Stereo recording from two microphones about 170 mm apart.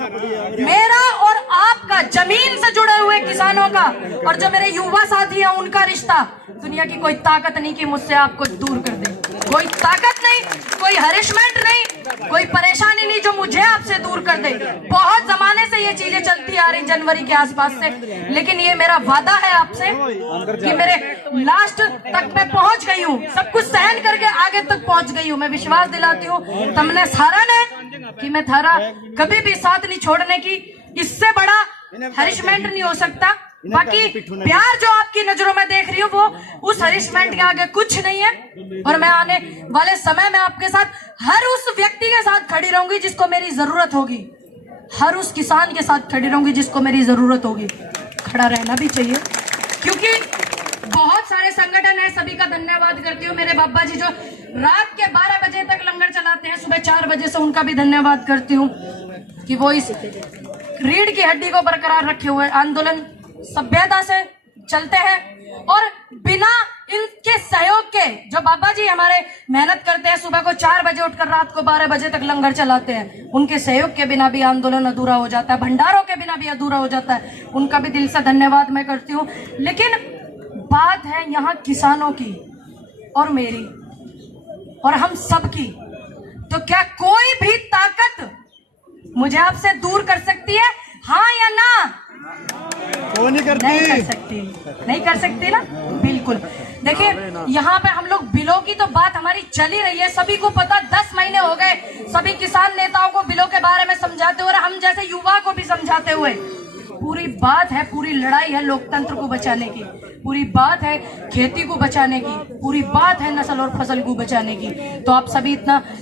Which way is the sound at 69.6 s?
25° right (ahead or behind).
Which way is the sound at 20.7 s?
15° right (ahead or behind).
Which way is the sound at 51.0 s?
65° left (ahead or behind).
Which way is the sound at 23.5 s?
10° right (ahead or behind).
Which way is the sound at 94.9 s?
15° right (ahead or behind).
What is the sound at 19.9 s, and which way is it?
A woman's voice, 50° left (ahead or behind).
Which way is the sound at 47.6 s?
80° right.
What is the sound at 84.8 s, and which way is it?
Speech, 15° right (ahead or behind).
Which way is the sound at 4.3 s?
15° right (ahead or behind).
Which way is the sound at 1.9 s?
5° right (ahead or behind).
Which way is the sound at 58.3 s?
25° right (ahead or behind).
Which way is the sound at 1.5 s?
25° right (ahead or behind).